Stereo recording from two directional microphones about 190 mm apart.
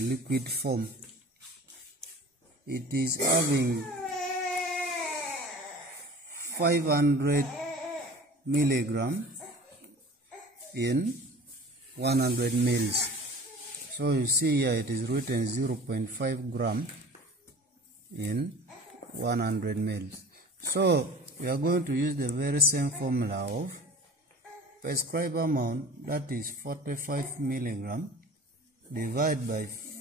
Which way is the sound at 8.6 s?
65° right (ahead or behind).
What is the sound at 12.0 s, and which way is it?
Speech, 60° right (ahead or behind).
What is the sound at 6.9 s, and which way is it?
Speech, 60° right (ahead or behind).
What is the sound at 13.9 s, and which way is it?
Speech, 60° right (ahead or behind).